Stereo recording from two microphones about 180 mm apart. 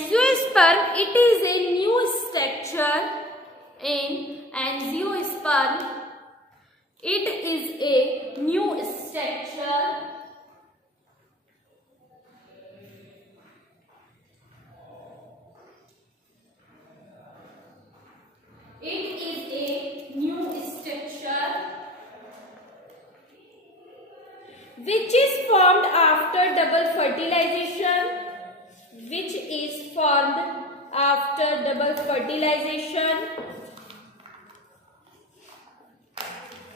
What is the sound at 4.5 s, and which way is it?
A woman's voice, 5° left (ahead or behind).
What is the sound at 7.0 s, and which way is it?
A child's voice, 10° left (ahead or behind).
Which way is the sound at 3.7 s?
Centre (ahead or behind).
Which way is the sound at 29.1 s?
40° left (ahead or behind).